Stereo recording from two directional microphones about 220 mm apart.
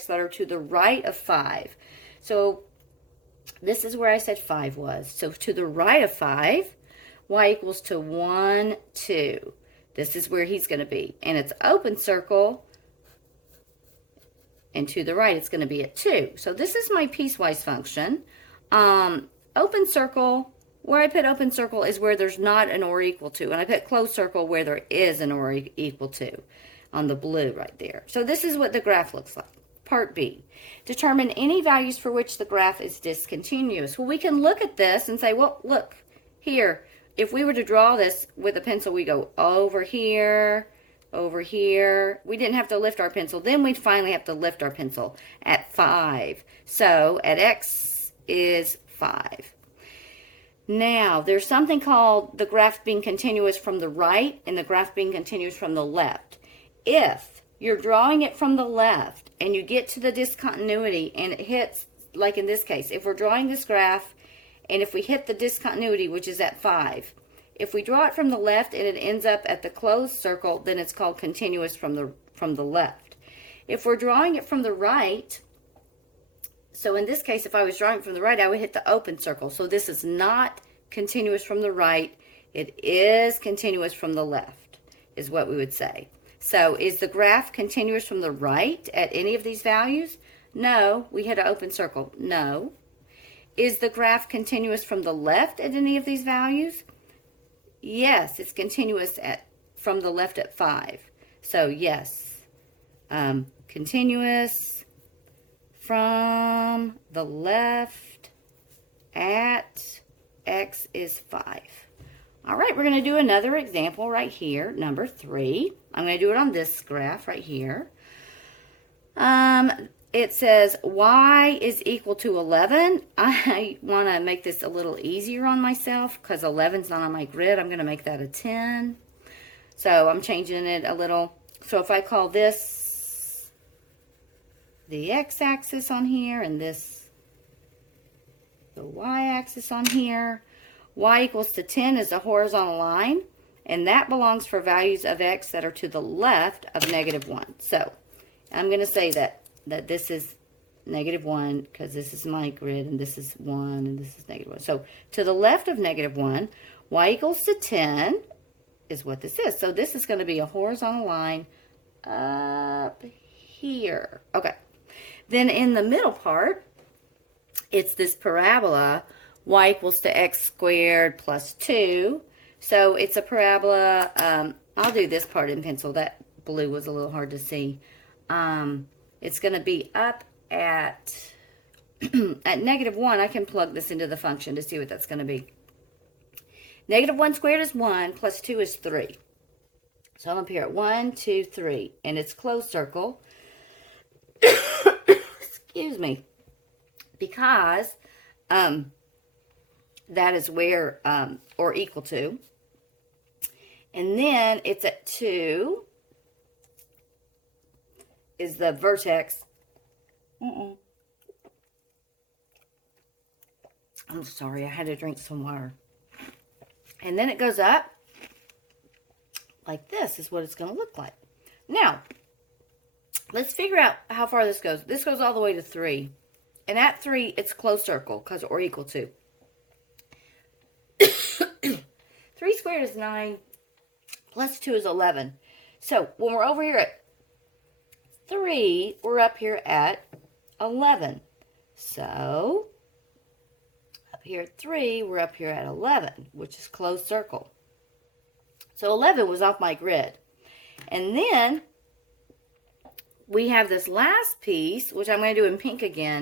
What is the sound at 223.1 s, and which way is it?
Speech, 35° right (ahead or behind).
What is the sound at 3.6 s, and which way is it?
Speech, 40° right (ahead or behind).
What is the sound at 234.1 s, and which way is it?
Speech, 30° right (ahead or behind).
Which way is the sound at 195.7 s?
20° right (ahead or behind).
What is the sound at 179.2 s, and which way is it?
A woman's voice, 40° right (ahead or behind).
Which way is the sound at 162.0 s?
40° right (ahead or behind).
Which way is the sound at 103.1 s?
40° right (ahead or behind).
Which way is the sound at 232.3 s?
50° right (ahead or behind).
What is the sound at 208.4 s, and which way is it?
Speech, 35° right (ahead or behind).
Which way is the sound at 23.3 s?
45° right (ahead or behind).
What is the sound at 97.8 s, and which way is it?
Speech, 35° right (ahead or behind).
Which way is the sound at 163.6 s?
40° right (ahead or behind).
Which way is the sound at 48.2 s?
40° right (ahead or behind).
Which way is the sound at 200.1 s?
40° right (ahead or behind).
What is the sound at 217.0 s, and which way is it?
Speech, 40° right (ahead or behind).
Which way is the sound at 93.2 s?
45° right (ahead or behind).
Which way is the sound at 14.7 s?
40° right (ahead or behind).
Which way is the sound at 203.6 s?
35° right (ahead or behind).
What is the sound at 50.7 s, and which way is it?
Speech, 35° right (ahead or behind).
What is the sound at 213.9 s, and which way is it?
Speech, 50° right (ahead or behind).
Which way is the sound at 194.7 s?
10° right (ahead or behind).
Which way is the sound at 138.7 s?
35° right (ahead or behind).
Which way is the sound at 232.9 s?
50° right (ahead or behind).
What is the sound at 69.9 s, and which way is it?
A woman's voice, 40° right (ahead or behind).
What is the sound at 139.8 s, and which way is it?
Speech, 40° right (ahead or behind).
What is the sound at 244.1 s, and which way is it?
A woman's voice, 30° right (ahead or behind).